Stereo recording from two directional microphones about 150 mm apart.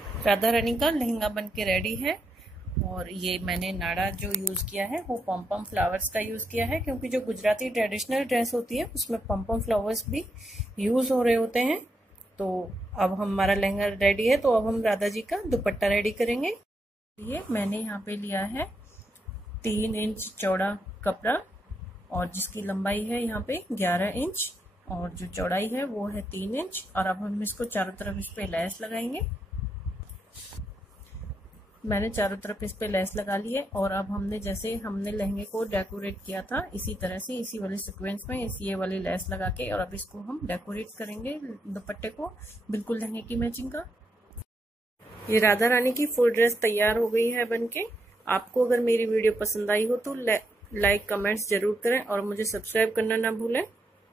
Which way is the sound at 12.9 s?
Centre (ahead or behind).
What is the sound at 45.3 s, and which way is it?
Speech, 20° left (ahead or behind).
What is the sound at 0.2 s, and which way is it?
A woman's voice, centre (ahead or behind).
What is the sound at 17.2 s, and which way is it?
Speech, 15° left (ahead or behind).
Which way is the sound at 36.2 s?
10° left (ahead or behind).